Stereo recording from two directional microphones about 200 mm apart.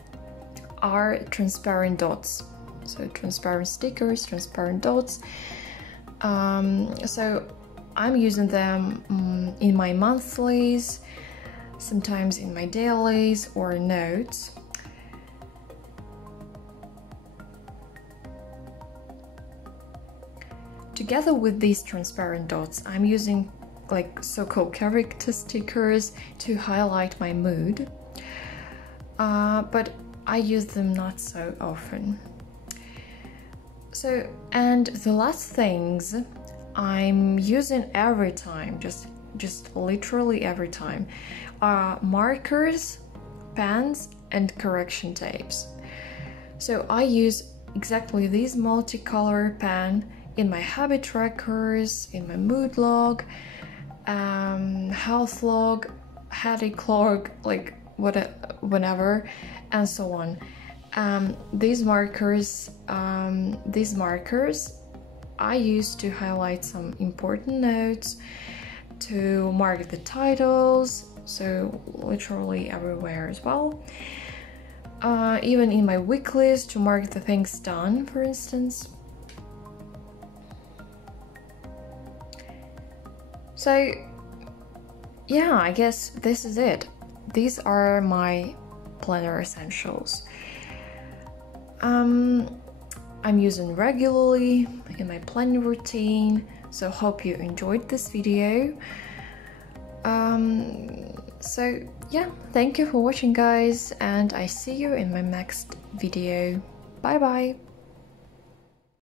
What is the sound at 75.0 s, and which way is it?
Speech, 45° left (ahead or behind).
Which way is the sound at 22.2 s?
50° left (ahead or behind).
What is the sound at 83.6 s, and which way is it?
A woman's voice, 40° left (ahead or behind).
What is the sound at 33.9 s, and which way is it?
A woman's voice, 45° left (ahead or behind).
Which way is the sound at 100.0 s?
45° left (ahead or behind).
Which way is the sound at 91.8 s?
45° left (ahead or behind).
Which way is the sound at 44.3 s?
50° left (ahead or behind).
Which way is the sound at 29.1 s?
45° left (ahead or behind).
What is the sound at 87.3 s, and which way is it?
Speech, 45° left (ahead or behind).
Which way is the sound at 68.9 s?
45° left (ahead or behind).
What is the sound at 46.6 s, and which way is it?
A woman's voice, 45° left (ahead or behind).